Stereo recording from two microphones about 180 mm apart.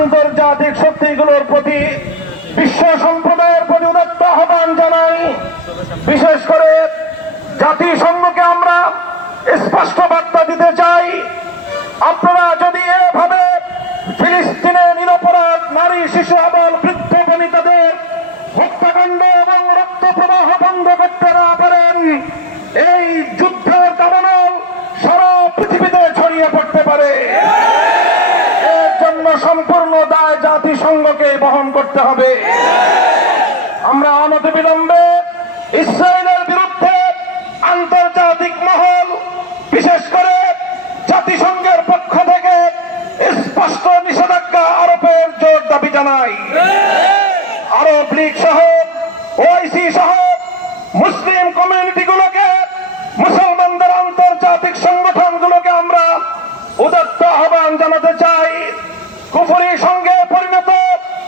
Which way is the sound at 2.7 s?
40° left (ahead or behind).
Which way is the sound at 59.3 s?
35° left (ahead or behind).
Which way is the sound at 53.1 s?
40° left (ahead or behind).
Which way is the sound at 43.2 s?
35° left (ahead or behind).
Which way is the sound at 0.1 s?
40° left (ahead or behind).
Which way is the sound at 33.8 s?
30° left (ahead or behind).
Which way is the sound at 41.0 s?
40° left (ahead or behind).